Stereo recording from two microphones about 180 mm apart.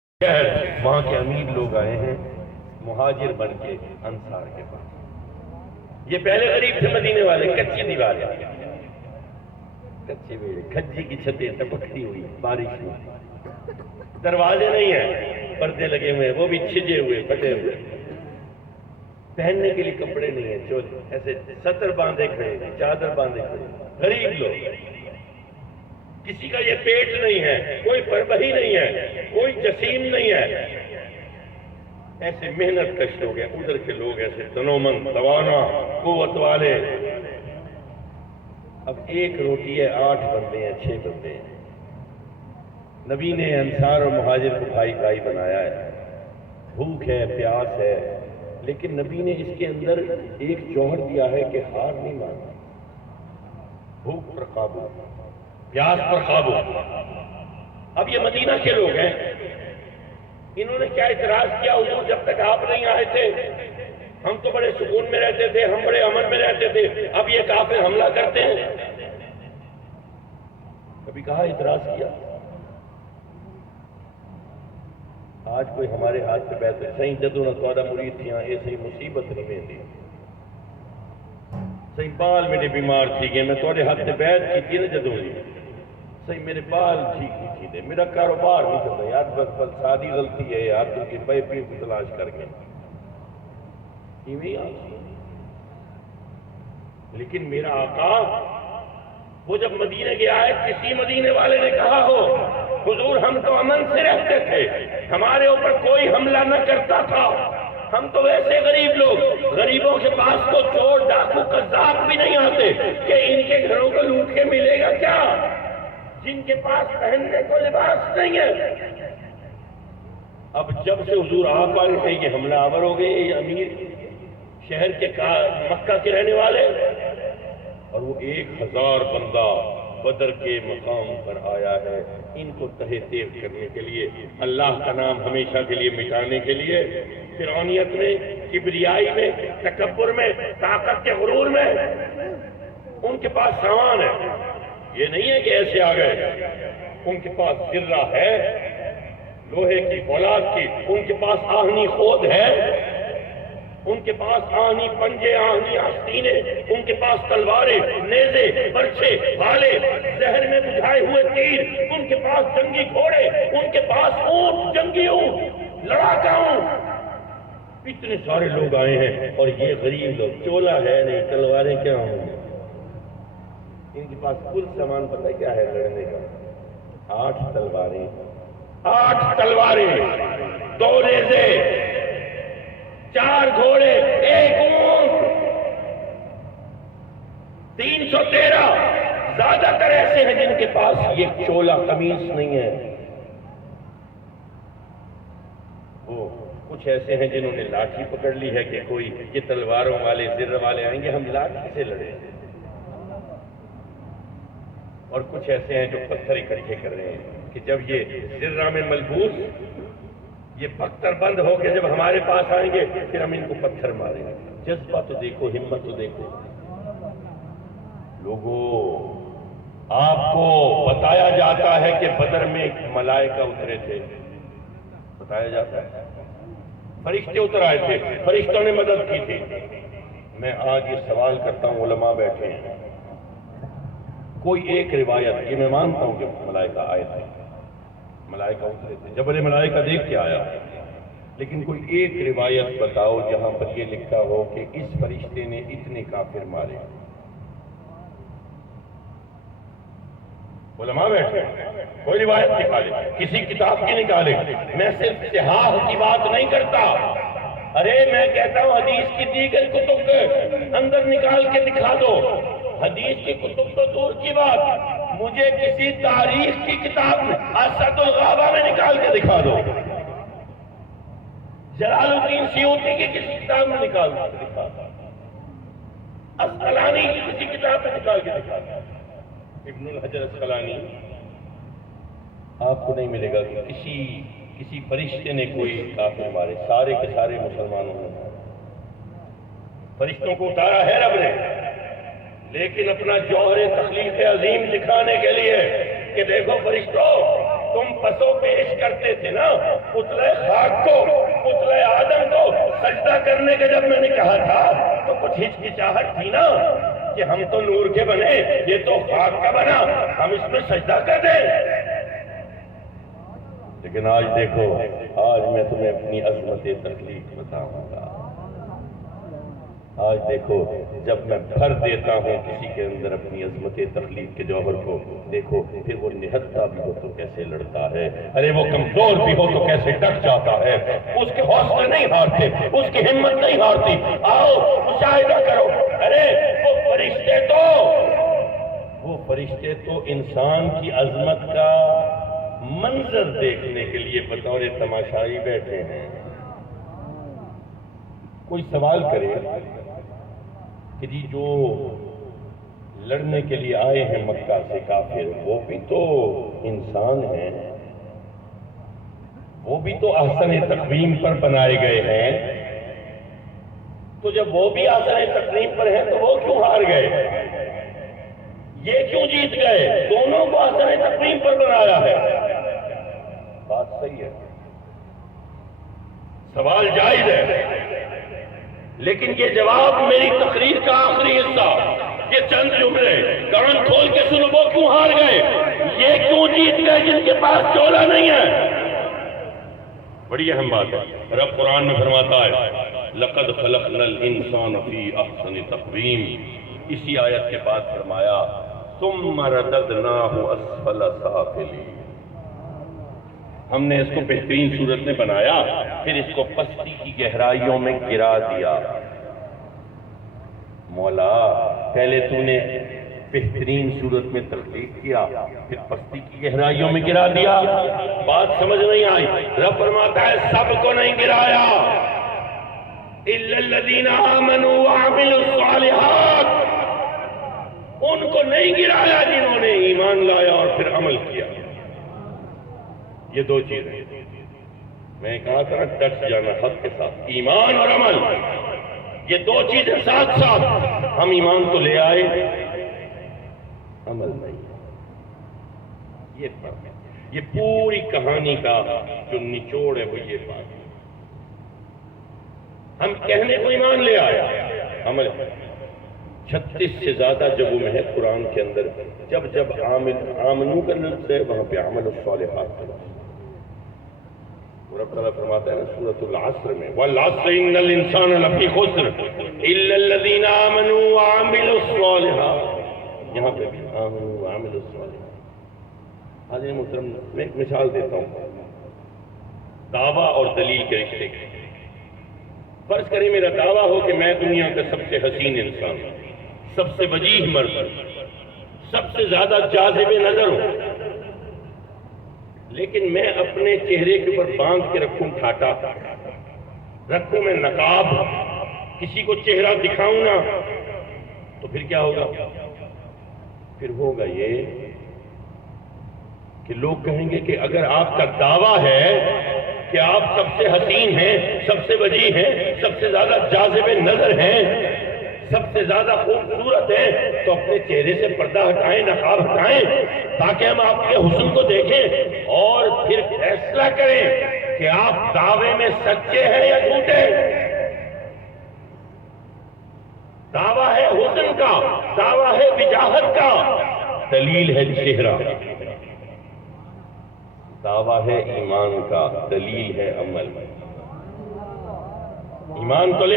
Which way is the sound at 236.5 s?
60° left (ahead or behind).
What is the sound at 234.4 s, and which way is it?
A man's voice, 55° left (ahead or behind).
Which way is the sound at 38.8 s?
60° left (ahead or behind).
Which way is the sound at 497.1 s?
55° left (ahead or behind).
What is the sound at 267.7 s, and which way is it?
A man's voice, 55° left (ahead or behind).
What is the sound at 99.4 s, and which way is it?
A man's voice, 60° left (ahead or behind).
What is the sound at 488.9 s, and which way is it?
A man's voice, 55° left (ahead or behind).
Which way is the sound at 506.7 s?
55° left (ahead or behind).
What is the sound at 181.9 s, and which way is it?
Music, 55° left (ahead or behind).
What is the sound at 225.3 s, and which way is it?
A man's voice, 55° left (ahead or behind).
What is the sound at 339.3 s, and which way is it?
A man's voice, 50° left (ahead or behind).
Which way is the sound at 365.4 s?
45° left (ahead or behind).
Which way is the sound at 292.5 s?
55° left (ahead or behind).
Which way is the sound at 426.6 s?
50° right (ahead or behind).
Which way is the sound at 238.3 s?
60° left (ahead or behind).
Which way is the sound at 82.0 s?
60° left (ahead or behind).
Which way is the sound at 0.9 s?
60° left (ahead or behind).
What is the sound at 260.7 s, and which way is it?
A man's voice, 55° left (ahead or behind).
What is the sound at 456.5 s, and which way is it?
A man's voice, 60° left (ahead or behind).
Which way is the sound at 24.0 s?
60° left (ahead or behind).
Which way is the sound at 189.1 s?
55° left (ahead or behind).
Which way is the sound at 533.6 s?
55° left (ahead or behind).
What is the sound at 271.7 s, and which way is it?
A man's voice, 55° left (ahead or behind).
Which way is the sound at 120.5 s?
55° left (ahead or behind).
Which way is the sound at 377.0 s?
55° right (ahead or behind).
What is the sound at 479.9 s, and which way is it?
A man's voice, 55° left (ahead or behind).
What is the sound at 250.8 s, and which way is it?
A man's voice, 55° left (ahead or behind).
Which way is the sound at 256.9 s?
50° left (ahead or behind).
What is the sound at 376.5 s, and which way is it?
A man's voice, 50° left (ahead or behind).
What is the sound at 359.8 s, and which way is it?
A man's voice, 50° left (ahead or behind).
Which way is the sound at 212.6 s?
65° left (ahead or behind).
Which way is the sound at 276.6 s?
55° left (ahead or behind).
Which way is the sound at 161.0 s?
55° left (ahead or behind).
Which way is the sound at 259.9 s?
55° left (ahead or behind).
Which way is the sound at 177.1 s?
55° left (ahead or behind).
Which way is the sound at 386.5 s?
15° left (ahead or behind).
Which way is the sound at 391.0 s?
30° right (ahead or behind).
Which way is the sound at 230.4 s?
55° left (ahead or behind).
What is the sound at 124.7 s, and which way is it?
A man's voice, 55° left (ahead or behind).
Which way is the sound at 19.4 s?
60° left (ahead or behind).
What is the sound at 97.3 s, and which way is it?
A man's voice, 60° left (ahead or behind).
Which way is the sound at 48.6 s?
60° left (ahead or behind).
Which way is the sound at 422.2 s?
60° left (ahead or behind).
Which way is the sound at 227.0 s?
55° left (ahead or behind).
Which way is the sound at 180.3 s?
55° left (ahead or behind).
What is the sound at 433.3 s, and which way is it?
A man's voice, 55° left (ahead or behind).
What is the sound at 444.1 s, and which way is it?
A man's voice, 55° left (ahead or behind).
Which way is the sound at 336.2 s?
55° left (ahead or behind).